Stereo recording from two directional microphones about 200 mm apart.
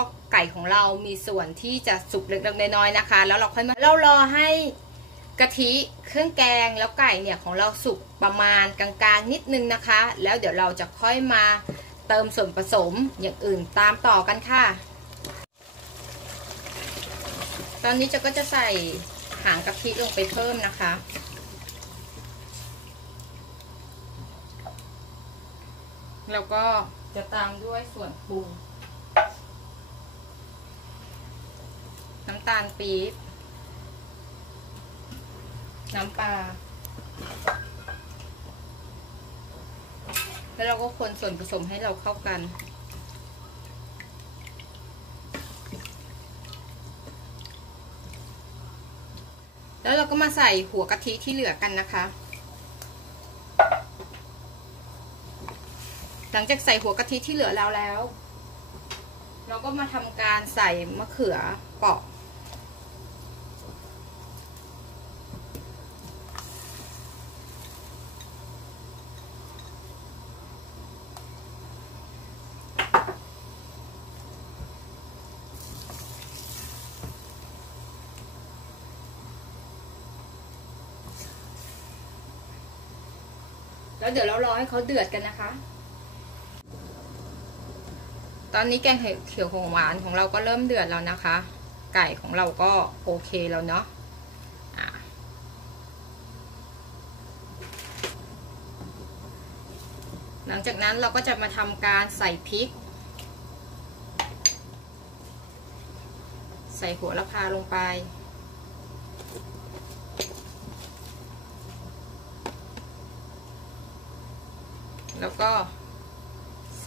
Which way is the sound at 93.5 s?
50° right (ahead or behind).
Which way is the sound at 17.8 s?
50° right (ahead or behind).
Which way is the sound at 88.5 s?
50° right (ahead or behind).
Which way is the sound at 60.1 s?
50° right (ahead or behind).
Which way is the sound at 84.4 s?
55° right (ahead or behind).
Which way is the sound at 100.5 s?
60° right (ahead or behind).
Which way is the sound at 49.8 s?
45° right (ahead or behind).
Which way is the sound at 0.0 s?
45° right (ahead or behind).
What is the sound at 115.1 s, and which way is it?
Tick-tock, 60° right (ahead or behind).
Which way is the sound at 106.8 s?
60° right (ahead or behind).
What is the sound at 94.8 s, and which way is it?
Frog, 55° right (ahead or behind).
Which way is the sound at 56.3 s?
45° right (ahead or behind).